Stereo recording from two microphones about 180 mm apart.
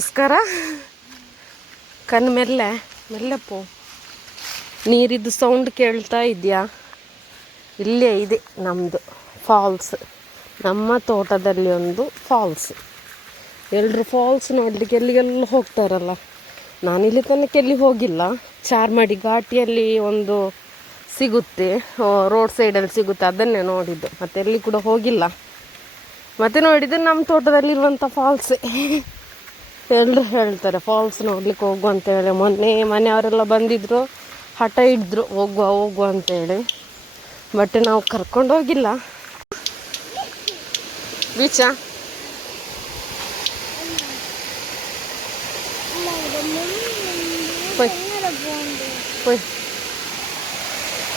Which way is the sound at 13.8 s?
40° left (ahead or behind).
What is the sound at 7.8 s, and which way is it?
Speech, 5° left (ahead or behind).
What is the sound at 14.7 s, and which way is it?
Speech, 20° left (ahead or behind).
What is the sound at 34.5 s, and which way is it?
Speech, 5° left (ahead or behind).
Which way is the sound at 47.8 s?
15° left (ahead or behind).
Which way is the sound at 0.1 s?
15° left (ahead or behind).